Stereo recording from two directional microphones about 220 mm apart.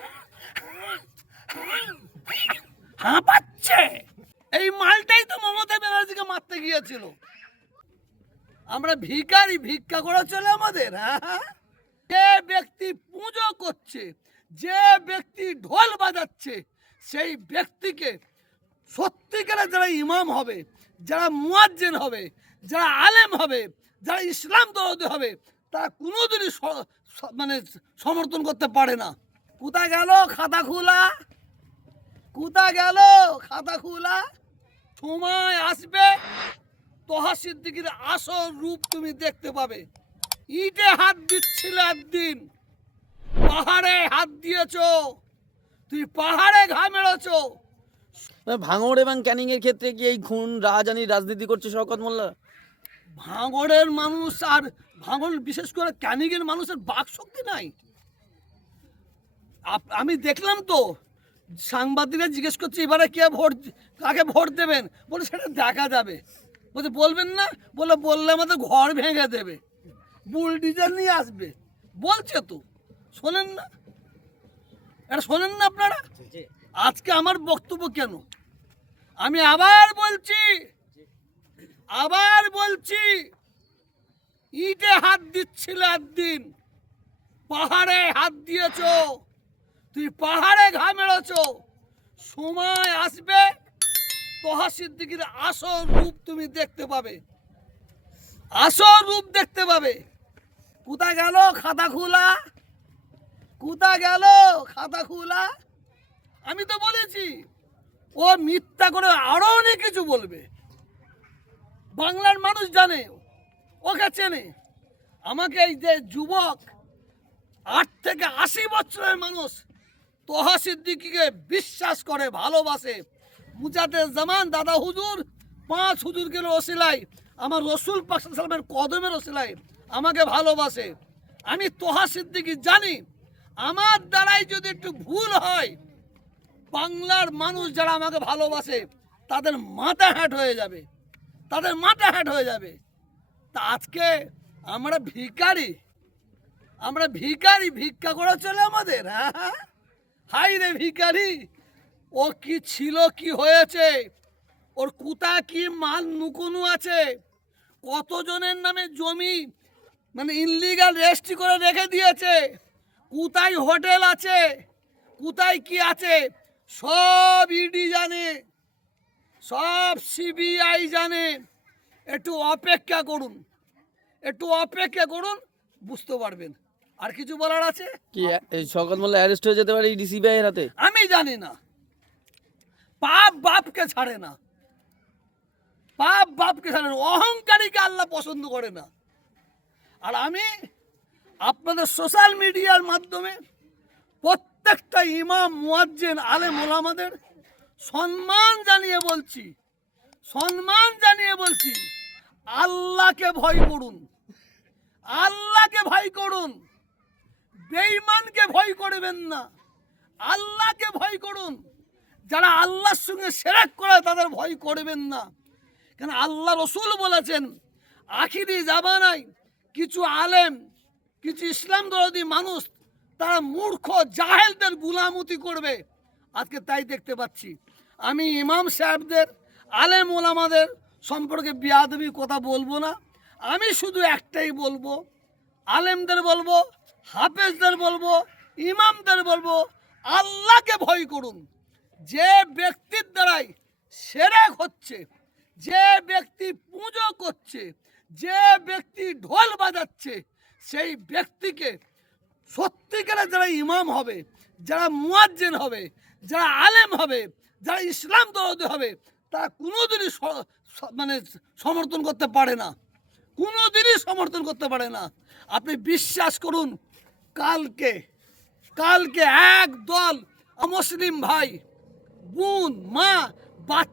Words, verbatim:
হাঁপাচ্ছে। এই মালটাই তো মমতা ব্যানার্জিকে মারতে গিয়েছিল। আমরা ভিখারি, ভিক্ষা করে চলে আমাদের। যে ব্যক্তি পুজো করছে, যে ব্যক্তি ঢোল বাজাচ্ছে, সেই ব্যক্তিকে সত্যিকারে যারা ইমাম হবে, যারা মুয়াজ্জিন হবে, যারা আলেম হবে, যারা ইসলাম দরদি হবে, তারা কোনোদিনই মানে সমর্থন করতে পারে না। কোথা গেল খাতা খোলা? কোথা গেল খাতা খোলা? সময় আসবে তোহা সিদ্দিকীর আসল রূপ তুমি দেখতে পাবে। ইটে হাত দিচ্ছিল একদিন, পাহাড়ে হাত দিয়েছ, তুই পাহাড়ে ঘা মেরেছ। ভাঙড় এবং ক্যানিং এর ক্ষেত্রে কি এই খুন রাহাজানির রাজনীতি করছে শওকত মোল্লা? ভাঙড়ের মানুষ আর ভাঙড় বিশেষ করে ক্যানিং এর মানুষের বাক শক্তি নাই। আমি দেখলাম তো সাংবাদিকরা জিজ্ঞেস করছে এবারে কে ভোট, কাকে ভোট দেবেন, বলে সেটা দেখা যাবে। বলতে বলবেন না, বলে বললে আমাদের ঘর ভেঙে দেবে, বুলডোজার নিয়ে আসবে বলছে। তো শোনেন না, এটা শোনেন না আপনারা। আজকে আমার বক্তব্য কেন, আমি আবার বলছি আবার বলছি ইটে হাত দিচ্ছিল একদিন, পাহাড়ে হাত দিয়েছ, তুই পাহাড়ে ঘা মেরেছ। সময় আসবে তোহা সিদ্দিকীর আসল রূপ তুমি দেখতে পাবে, আসল রূপ দেখতে পাবে। কোথা গেল খাতা খোলা? কোথা গেল খাতা খোলা? আমি তো বলেছি ও মিথ্যা করে আরো অনেক কিছু বলবে। বাংলার মানুষ জানে, ওকে চেনে। আমাকে এই যে যুবক আট থেকে আশি বছরের মানুষ তোহা সিদ্দিকীকে বিশ্বাস করে, ভালোবাসে। মুজাদ্দেদ জামান দাদা হুজুর, পাঁচ হুজুরকে ওসিলাই, আমার রসুল পাক সাল্লাল্লাহু আলাইহি ওয়াসাল্লামের কদমের ওসিলাই আমাকে ভালোবাসে। আমি তোহা সিদ্দিকী জানি আমার দ্বারাই যদি একটু ভুল হয়, বাংলার মানুষ যারা আমাকে ভালোবাসে তাদের মাথা হ্যাট হয়ে যাবে, তাদের মাথা হ্যাট হয়ে যাবে। তা আজকে আমরা ভিখারি, আমরা ভিখারি, ভিক্ষা করে চলে আমাদের। হ্যাঁ, হাই রে ভিখারি, ও কি ছিল, কি হয়েছে, ওর কোথা কি মাল নুকুনু আছে, কতজনের নামে জমি মানে ইনলিগাল রেজিস্ট্রি করে রেখে দিয়েছে, কোথায় হোটেল আছে, কোথায় কি আছে, সব ইডি জানে, সব সিবিআই জানে। একটু অপেক্ষা করুন, একটু অপেক্ষা করুন, বুঝতে পারবেন। আর কিছু বলার আছে কি? শওকত মোল্লা অ্যারেস্ট হয়ে যেতে পারে ইডি সিবিআই এর হাতে? আমি জানি না। পাপ বাপকে ছাড়ে না, পাপ বাপকে ছাড়ে না। অহংকারীকে আল্লাহ পছন্দ করে না। আর আমি আপনাদের সোশ্যাল মিডিয়ার মাধ্যমে প্রত্যেকটা ইমাম, মুয়াজ্জিন, আলেম ওলামাদের সম্মান জানিয়ে বলছি, সম্মান জানিয়ে বলছি, আল্লাহকে ভয় করুন, আল্লাহকে ভয় করুন, বেঈমানকে ভয় করবেন না, আল্লাহকে ভয় করুন। যারা আল্লাহর সঙ্গে শিরক করে তাদের ভয় করবেন না। কেন আল্লাহ রসুল বলেছেন আখিরি জামানায় কিছু আলেম, কিছু ইসলাম দরদি মানুষ তারা মূর্খ জাহেলদের গুলামতি করবে। আজকে তাই দেখতে পাচ্ছি। আমি ইমাম সাহেবদের, আলেম ওলামাদের সম্পর্কে বিয়াদবি কথা বলবো না। আমি শুধু একটাই বলবো, আলেমদের বলবো, হাফেজদের বলবো, ইমামদের বলবো, আল্লাহকে ভয় করুন। যে ব্যক্তির দ্বারাই শিরক হচ্ছে, যে ব্যক্তি পুজো করছে, যে ব্যক্তি ঢোল বাজাচ্ছে, সেই ব্যক্তিকে সত্যিকারে যারা ইমাম হবে, যারা মুয়াজ্জিন হবে, যারা আলেম হবে, যারা ইসলাম দরদি হবে, তারা কোনোদিনই মানে সমর্থন করতে পারে না, কোনোদিনই সমর্থন করতে পারে না। আপনি বিশ্বাস করুন, কালকে কালকে এক দল অমুসলিম ভাই, বোন, মা, বাচ্চা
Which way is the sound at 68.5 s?
Centre (ahead or behind).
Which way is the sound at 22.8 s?
Centre (ahead or behind).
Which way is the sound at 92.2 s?
5° left (ahead or behind).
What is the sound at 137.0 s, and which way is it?
A man's voice, centre (ahead or behind).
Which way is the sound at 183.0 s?
5° left (ahead or behind).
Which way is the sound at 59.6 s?
5° left (ahead or behind).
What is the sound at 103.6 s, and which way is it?
A man's voice, 5° left (ahead or behind).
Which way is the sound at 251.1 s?
5° left (ahead or behind).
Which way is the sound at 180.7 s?
10° left (ahead or behind).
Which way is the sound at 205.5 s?
10° left (ahead or behind).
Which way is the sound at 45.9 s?
Centre (ahead or behind).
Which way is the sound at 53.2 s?
5° left (ahead or behind).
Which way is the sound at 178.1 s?
20° right (ahead or behind).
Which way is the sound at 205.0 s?
5° left (ahead or behind).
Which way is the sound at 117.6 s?
Centre (ahead or behind).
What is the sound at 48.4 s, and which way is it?
Speech, 20° right (ahead or behind).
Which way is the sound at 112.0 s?
5° left (ahead or behind).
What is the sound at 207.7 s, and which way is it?
Speech, 10° left (ahead or behind).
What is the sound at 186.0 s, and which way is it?
Speech, 5° left (ahead or behind).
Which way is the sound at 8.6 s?
5° left (ahead or behind).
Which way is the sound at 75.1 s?
Centre (ahead or behind).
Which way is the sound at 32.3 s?
5° left (ahead or behind).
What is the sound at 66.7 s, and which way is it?
Speech, centre (ahead or behind).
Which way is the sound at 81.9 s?
Centre (ahead or behind).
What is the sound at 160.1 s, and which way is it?
A man's voice, centre (ahead or behind).